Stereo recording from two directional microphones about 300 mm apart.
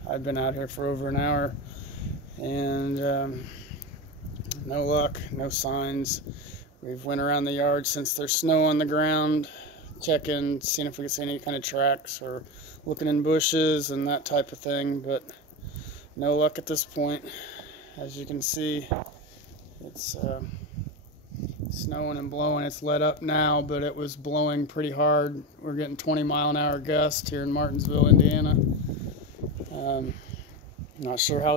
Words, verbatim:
I've been out here for over an hour, and um, no luck, no signs. We've went around the yard since there's snow on the ground, checking, seeing if we can see any kind of tracks or looking in bushes and that type of thing, but no luck at this point. As you can see, it's uh, snowing and blowing. It's let up now, but it was blowing pretty hard. We're getting twenty mile an hour gusts here in Martinsville, Indiana. Um, not sure how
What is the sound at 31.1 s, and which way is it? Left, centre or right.
Speech, left.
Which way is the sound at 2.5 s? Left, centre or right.
Left.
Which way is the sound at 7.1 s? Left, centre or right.
Left.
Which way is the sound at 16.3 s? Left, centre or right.
Left.